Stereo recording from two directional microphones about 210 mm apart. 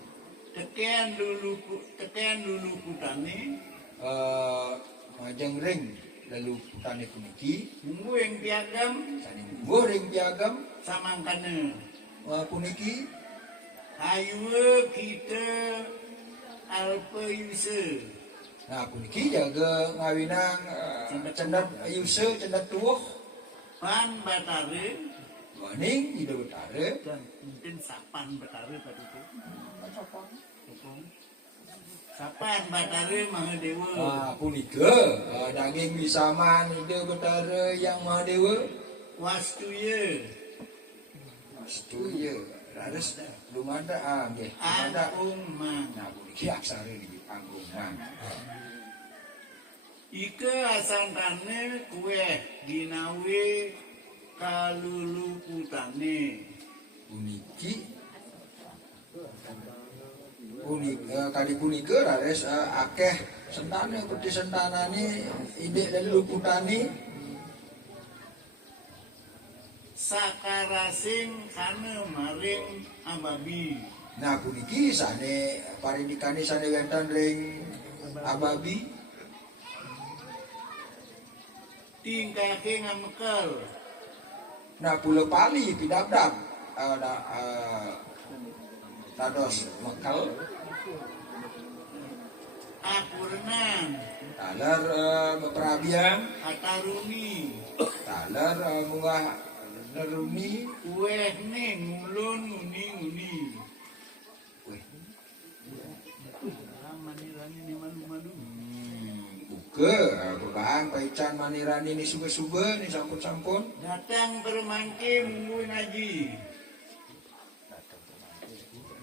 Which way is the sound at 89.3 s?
50° right (ahead or behind).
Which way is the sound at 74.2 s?
55° right (ahead or behind).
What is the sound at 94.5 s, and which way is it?
Speech, 50° right (ahead or behind).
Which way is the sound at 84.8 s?
50° right (ahead or behind).